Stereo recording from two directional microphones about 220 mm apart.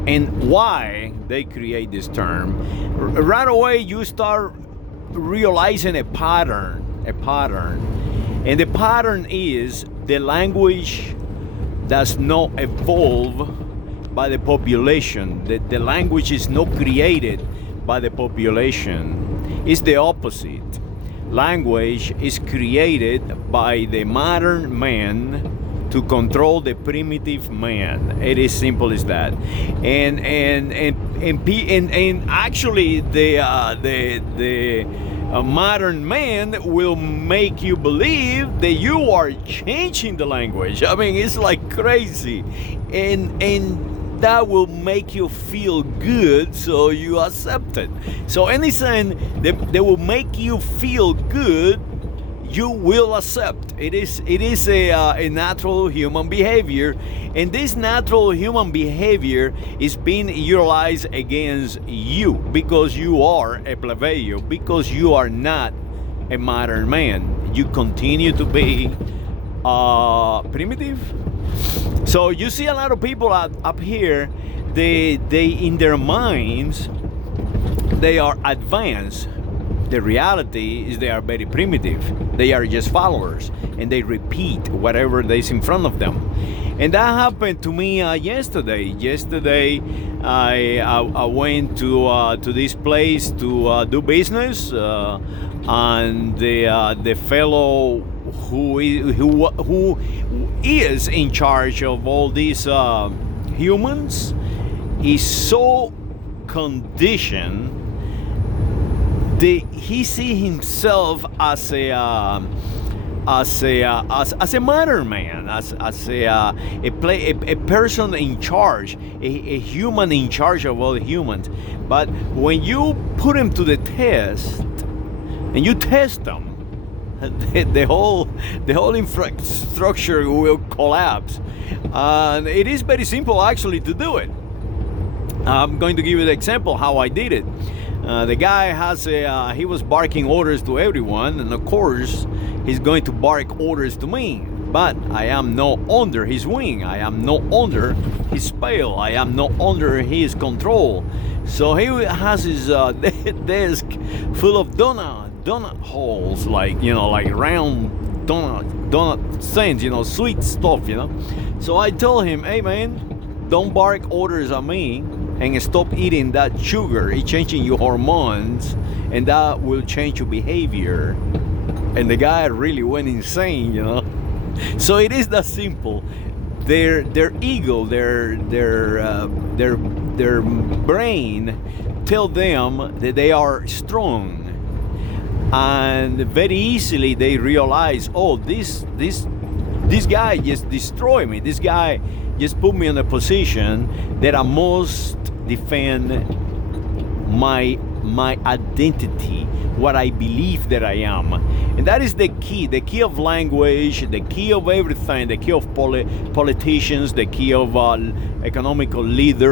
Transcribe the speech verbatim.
and why they create this term, right away you start realizing a pattern, a pattern. And the pattern is the language does not evolve by the population. The, the language is not created by the population. It's the opposite. Language is created by the modern man to control the primitive man. It is simple as that. And and and and and, and actually the uh, the the uh, modern man will make you believe that you are changing the language. I mean, it's like crazy, and and that will make you feel good, so you accept it. So anything that, that will make you feel good, you will accept. It is it is a, uh, a natural human behavior, and this natural human behavior is being utilized against you because you are a plebeo, because you are not a modern man. You continue to be uh, primitive. So you see a lot of people up, up here, they they in their minds they are advanced. The reality is they are very primitive. They are just followers, and they repeat whatever is in front of them. And that happened to me uh, yesterday. Yesterday, I I, I went to uh, to this place to uh, do business, uh, and the uh, the fellow who is, who who is in charge of all these uh, humans is so conditioned. The, he sees himself as a uh, as a uh, as, as a modern man, as as a uh, a, play, a a person in charge, a, a human in charge of all humans. But when you put him to the test and you test them, the, the whole the whole infrastructure will collapse. And it is very simple actually to do it. I'm going to give you the example how I did it. Uh, the guy has a, uh, he was barking orders to everyone, and of course he's going to bark orders to me, but I am not under his wing, I am not under his spell, I am not under his control. So he has his uh, desk full of donut donut holes, like, you know, like round donut donut things, you know, sweet stuff, you know. So I told him, hey man, don't bark orders at me, and stop eating that sugar. It's changing your hormones, and that will change your behavior. And the guy really went insane, you know. So it is that simple. Their their ego, their their uh, their their brain tell them that they are strong, and very easily they realize, oh, this this this guy just destroyed me. This guy just put me in a position that I must defend my my identity, what I believe that I am. And that is the key, the key of language, the key of everything, the key of poli- politicians, the key of uh, economical leaders.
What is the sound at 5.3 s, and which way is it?
Speech, 45° left (ahead or behind).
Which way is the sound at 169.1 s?
40° left (ahead or behind).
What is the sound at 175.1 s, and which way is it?
Speech, 40° left (ahead or behind).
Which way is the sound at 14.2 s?
40° left (ahead or behind).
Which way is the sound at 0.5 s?
45° left (ahead or behind).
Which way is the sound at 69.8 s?
40° left (ahead or behind).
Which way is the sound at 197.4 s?
35° left (ahead or behind).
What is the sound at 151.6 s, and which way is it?
Speech, 45° left (ahead or behind).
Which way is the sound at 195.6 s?
40° left (ahead or behind).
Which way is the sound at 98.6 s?
40° left (ahead or behind).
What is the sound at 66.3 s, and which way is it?
Speech, 50° left (ahead or behind).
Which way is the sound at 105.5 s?
40° left (ahead or behind).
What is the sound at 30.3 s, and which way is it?
Speech, 50° left (ahead or behind).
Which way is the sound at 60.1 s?
40° left (ahead or behind).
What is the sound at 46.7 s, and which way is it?
Speech, 55° left (ahead or behind).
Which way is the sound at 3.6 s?
60° left (ahead or behind).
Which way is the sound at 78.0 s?
40° left (ahead or behind).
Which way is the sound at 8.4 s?
55° left (ahead or behind).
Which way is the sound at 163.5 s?
40° left (ahead or behind).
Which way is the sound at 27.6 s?
45° left (ahead or behind).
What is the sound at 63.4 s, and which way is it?
Speech, 45° left (ahead or behind).